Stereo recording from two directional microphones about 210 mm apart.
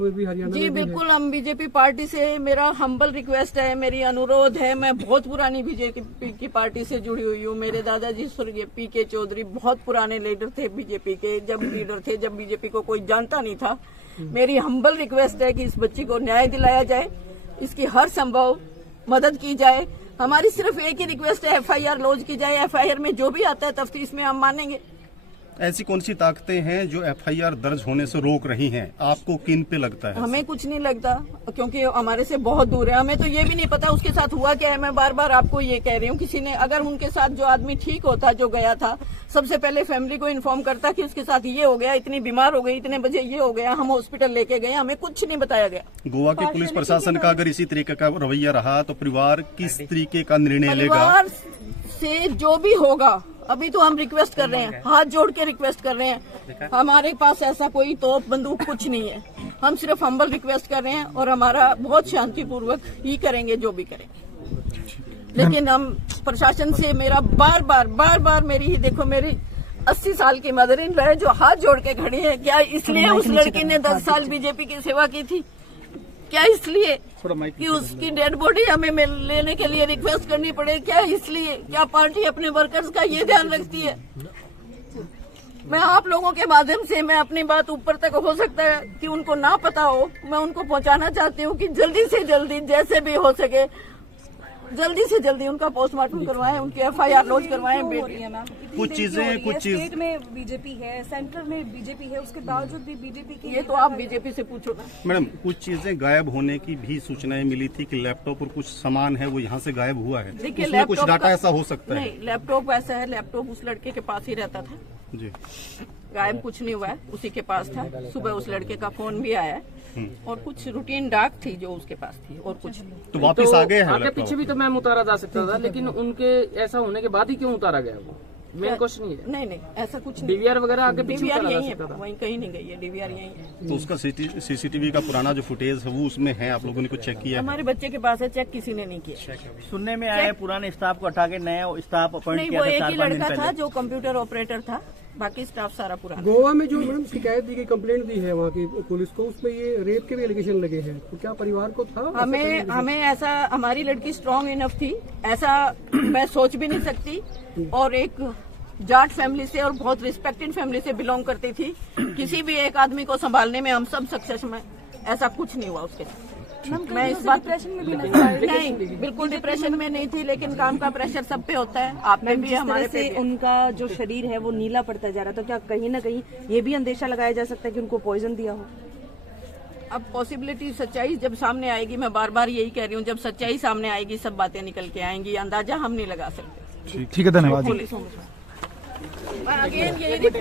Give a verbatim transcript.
भी हरियाणा जी बिल्कुल, हम बीजेपी पार्टी से, मेरा हम्बल रिक्वेस्ट है, मेरी अनुरोध है, मैं बहुत पुरानी बीजेपी की पार्टी से जुड़ी हुई हूँ। मेरे दादाजी स्वर्गीय पी के चौधरी बहुत पुराने लीडर थे बीजेपी के, जब लीडर थे जब बीजेपी को कोई जानता नहीं था। मेरी हम्बल रिक्वेस्ट है कि इस बच्ची को न्याय दिलाया जाए, इसकी हर संभव मदद की जाए। हमारी सिर्फ एक ही रिक्वेस्ट है, एफ आई आर लॉन्च की जाए। एफ आई आर में जो भी आता है तफ्तीश में हम मानेंगे। ऐसी कौन सी ताकतें हैं जो एफ आई आर दर्ज होने से रोक रही हैं? आपको किन पे लगता है? हमें कुछ नहीं लगता, क्योंकि हमारे से बहुत दूर है। हमें तो ये भी नहीं पता उसके साथ हुआ क्या है। मैं बार बार आपको ये कह रही हूँ, किसी ने अगर उनके साथ जो आदमी ठीक होता, जो गया था, सबसे पहले फैमिली को इन्फॉर्म करता कि उसके साथ ये हो गया, इतनी बीमार हो गई, इतने बजे ये हो गया, हम हॉस्पिटल लेके गए, हमें कुछ नहीं बताया गया। गोवा के पुलिस प्रशासन का अगर इसी तरीके का रवैया रहा तो परिवार किस तरीके का निर्णय लेगा? परिवार से जो भी होगा, अभी तो हम रिक्वेस्ट कर रहे हैं, हाथ जोड़ के रिक्वेस्ट कर रहे हैं। हमारे पास ऐसा कोई तोप बंदूक कुछ नहीं है, हम सिर्फ हम्बल रिक्वेस्ट कर रहे हैं और हमारा बहुत शांतिपूर्वक ही करेंगे जो भी करेंगे। लेकिन हम प्रशासन से, मेरा बार बार बार बार मेरी ही देखो, मेरी अस्सी साल की मदर इन लॉ है जो हाथ जोड़ के खड़ी है। क्या इसलिए उस लड़की ने दस साल बीजेपी की सेवा की थी? क्या इसलिए कि उसकी डेड बॉडी हमें लेने के लिए रिक्वेस्ट करनी पड़े? क्या इसलिए? क्या पार्टी अपने वर्कर्स का ये ध्यान रखती है? मैं आप लोगों के माध्यम से, मैं अपनी बात ऊपर तक, हो सकता है कि उनको ना पता हो, मैं उनको पहुंचाना चाहती हूँ कि जल्दी से जल्दी, जैसे भी हो सके, जल्दी से जल्दी उनका पोस्टमार्टम करवाएं, उनकी एफ आई आर लॉन्च करवाएं। कुछ चीजें कुछ चीज स्टेट में बीजेपी है, सेंटर में बीजेपी है, उसके बावजूद भी बीजेपी की, ये तो आप बीजेपी से पूछो ना। मैडम, कुछ चीजें गायब होने की भी सूचनाएं मिली थी कि लैपटॉप और कुछ सामान है वो यहाँ से गायब हुआ है। देखिए, कुछ डाटा ऐसा हो सकता है? नहीं, लैपटॉप ऐसा है, लैपटॉप उस लड़के के पास ही रहता था जी, गायब कुछ नहीं हुआ है, उसी के पास था। सुबह उस लड़के का फोन भी आया और कुछ रूटीन डाक थी जो उसके पास थी, और कुछ तो वापस तो आ गए हैं। आगे पीछे भी तो मैम उतारा जा सकता था, लेकिन उनके ऐसा होने के बाद ही क्यों उतारा गया वो मेन क्वेश्चन ही है। नहीं नहीं, ऐसा कुछ नहीं। डीवीआर वगैरह आगे पीछे उतारा जा सकता था, वहीं कहीं नहीं गई है, डीवीआर यहीं है। तो उसका सीसीटीवी का पुराना जो फुटेज है वो उसमें है, आप लोगों ने कुछ चेक किया? हमारे बच्चे के पास है, चेक किसी ने नहीं किया। सुनने में आया पुराने स्टाफ को हटा के नया स्टाफ अपॉइंट किया था। वो एक ही लड़का था जो कंप्यूटर ऑपरेटर था, बाकी स्टाफ सारा पुराना। गोवा में जो मैडम शिकायत दी गई, कंप्लेंट दी है वहाँ की पुलिस को, उसमें ये रेप के भी एलिगेशन लगे हैं, तो क्या परिवार को था? हमें हमें ऐसा, हमारी लड़की स्ट्रांग इनफ थी, ऐसा मैं सोच भी नहीं सकती, और एक जाट फैमिली से और बहुत रिस्पेक्टेड फैमिली से बिलोंग करती थी। किसी भी एक आदमी को संभालने में हम सब सक्सेस में, ऐसा कुछ नहीं हुआ उसके साथ। मैं इस बात डिप्रेशन में भी नहीं, बिल्कुल डिप्रेशन में नहीं थी, लेकिन काम का प्रेशर सब पे होता है, आप पे भी है, हमारे पे। उनका जो शरीर है वो नीला पड़ता जा रहा, तो क्या कहीं ना कहीं ये भी अंदेशा लगाया जा सकता है कि उनको पॉइजन दिया हो? अब पॉसिबिलिटी, सच्चाई जब सामने आएगी, मैं बार बार यही कह रही हूँ, जब सच्चाई सामने आएगी सब बातें निकल के आएंगी, अंदाजा हम नहीं लगा सकते। ठीक है, धन्यवाद। अगेन यही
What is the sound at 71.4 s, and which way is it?
A man's voice, 15° right (ahead or behind).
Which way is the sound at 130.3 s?
55° right (ahead or behind).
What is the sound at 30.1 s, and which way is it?
Speech, 15° right (ahead or behind).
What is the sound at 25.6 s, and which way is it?
Speech, 50° left (ahead or behind).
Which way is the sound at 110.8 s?
50° left (ahead or behind).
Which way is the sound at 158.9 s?
15° right (ahead or behind).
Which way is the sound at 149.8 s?
60° right (ahead or behind).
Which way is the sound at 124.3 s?
60° right (ahead or behind).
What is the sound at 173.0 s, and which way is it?
Speech, 40° right (ahead or behind).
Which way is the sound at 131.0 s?
10° right (ahead or behind).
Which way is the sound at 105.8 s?
55° left (ahead or behind).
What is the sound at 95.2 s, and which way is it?
A man's voice, 10° right (ahead or behind).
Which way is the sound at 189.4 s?
40° right (ahead or behind).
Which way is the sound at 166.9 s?
5° right (ahead or behind).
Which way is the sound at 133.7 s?
45° left (ahead or behind).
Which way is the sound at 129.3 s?
15° right (ahead or behind).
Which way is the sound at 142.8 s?
10° right (ahead or behind).